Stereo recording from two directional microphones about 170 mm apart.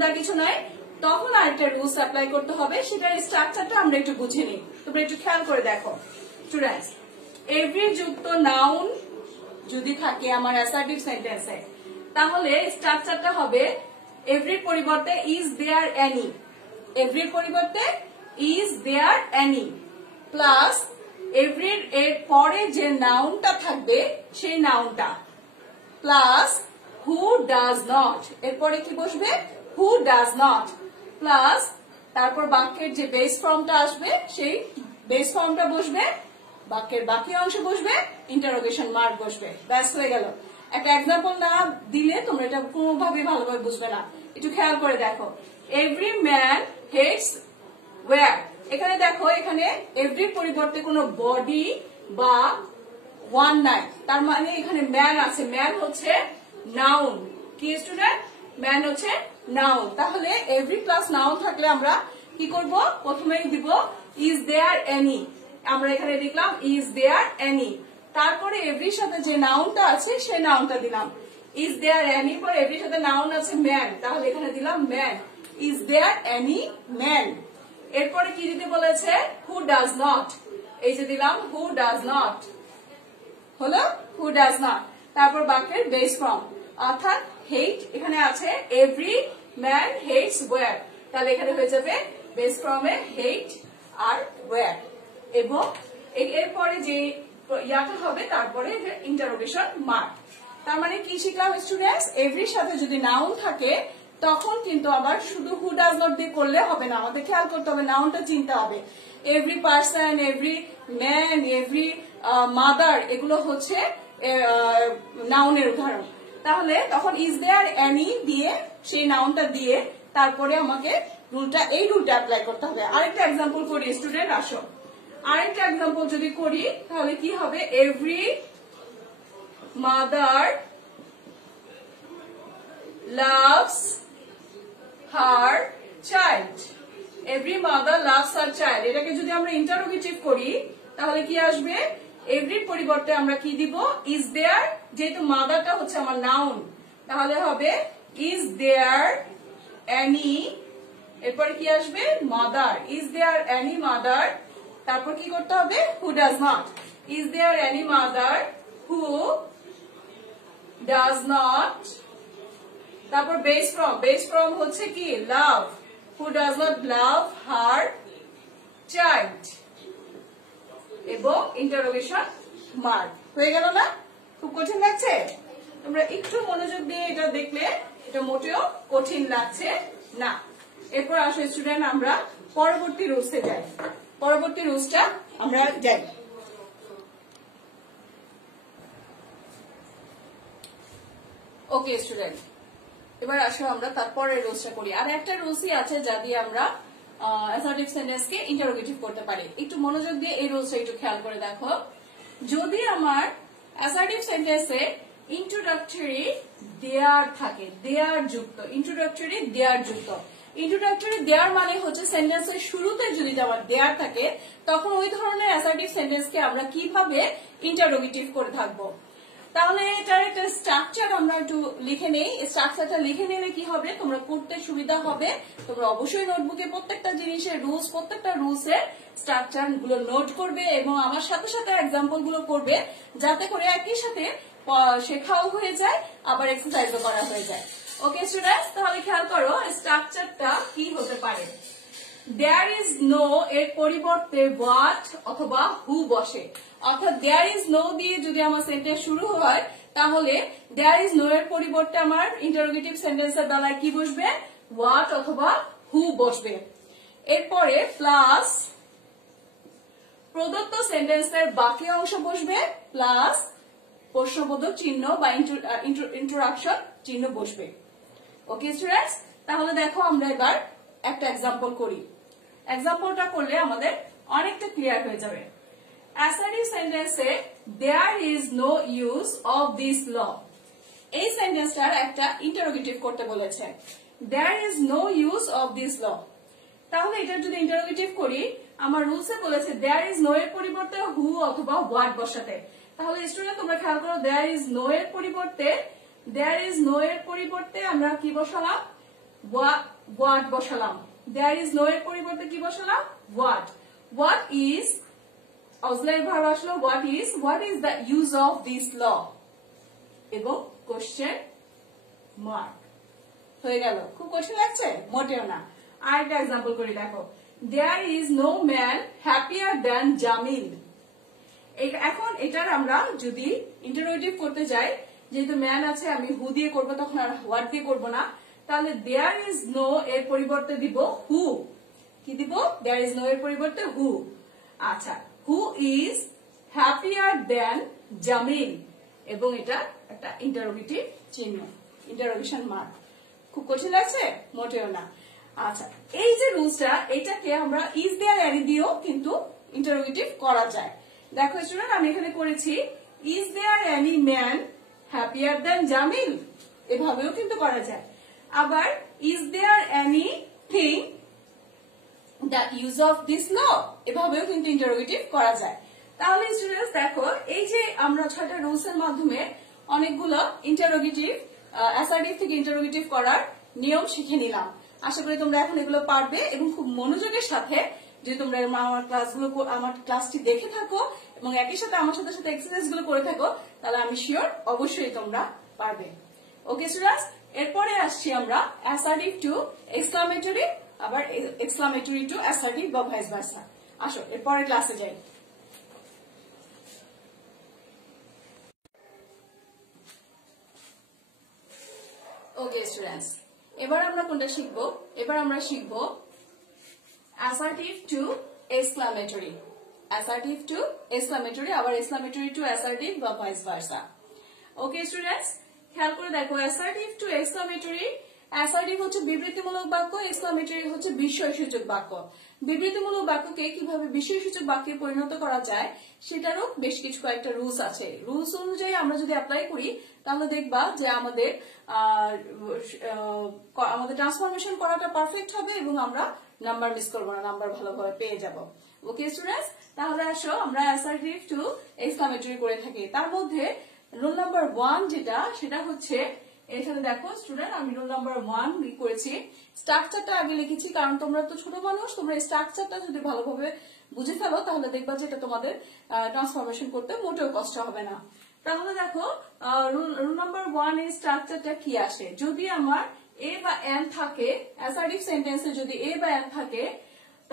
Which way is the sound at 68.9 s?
20° left (ahead or behind).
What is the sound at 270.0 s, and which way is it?
A woman's voice, 30° left (ahead or behind).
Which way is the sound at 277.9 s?
10° left (ahead or behind).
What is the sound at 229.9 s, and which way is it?
A woman's voice, 30° left (ahead or behind).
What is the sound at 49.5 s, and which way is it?
A woman's voice, 25° left (ahead or behind).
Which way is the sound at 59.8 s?
25° left (ahead or behind).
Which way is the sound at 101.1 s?
20° left (ahead or behind).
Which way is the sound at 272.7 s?
Centre (ahead or behind).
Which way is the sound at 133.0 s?
Centre (ahead or behind).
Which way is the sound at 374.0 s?
25° left (ahead or behind).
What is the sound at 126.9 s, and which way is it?
A woman's voice, 5° left (ahead or behind).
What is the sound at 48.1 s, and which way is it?
A woman's voice, centre (ahead or behind).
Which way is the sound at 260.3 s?
Centre (ahead or behind).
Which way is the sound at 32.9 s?
20° left (ahead or behind).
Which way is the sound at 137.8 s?
Centre (ahead or behind).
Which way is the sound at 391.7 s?
30° left (ahead or behind).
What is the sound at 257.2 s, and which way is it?
A woman's voice, 25° left (ahead or behind).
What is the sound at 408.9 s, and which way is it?
A woman's voice, 30° left (ahead or behind).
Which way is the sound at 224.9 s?
25° left (ahead or behind).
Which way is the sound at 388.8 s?
30° left (ahead or behind).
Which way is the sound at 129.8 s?
Centre (ahead or behind).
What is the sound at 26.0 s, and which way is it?
A woman's voice, 25° left (ahead or behind).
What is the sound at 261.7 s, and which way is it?
A woman's voice, 25° left (ahead or behind).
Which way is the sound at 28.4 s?
20° left (ahead or behind).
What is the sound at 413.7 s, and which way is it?
A woman's voice, 30° left (ahead or behind).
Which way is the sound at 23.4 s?
25° left (ahead or behind).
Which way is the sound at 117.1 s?
25° left (ahead or behind).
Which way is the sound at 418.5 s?
25° left (ahead or behind).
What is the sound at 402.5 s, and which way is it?
A woman's voice, 25° left (ahead or behind).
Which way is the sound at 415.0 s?
10° left (ahead or behind).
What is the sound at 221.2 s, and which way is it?
A woman's voice, 35° left (ahead or behind).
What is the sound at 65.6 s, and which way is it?
A woman's voice, centre (ahead or behind).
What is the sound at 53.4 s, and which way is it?
A woman's voice, 25° left (ahead or behind).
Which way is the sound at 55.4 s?
Centre (ahead or behind).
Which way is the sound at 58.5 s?
Centre (ahead or behind).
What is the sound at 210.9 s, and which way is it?
A woman's voice, 30° left (ahead or behind).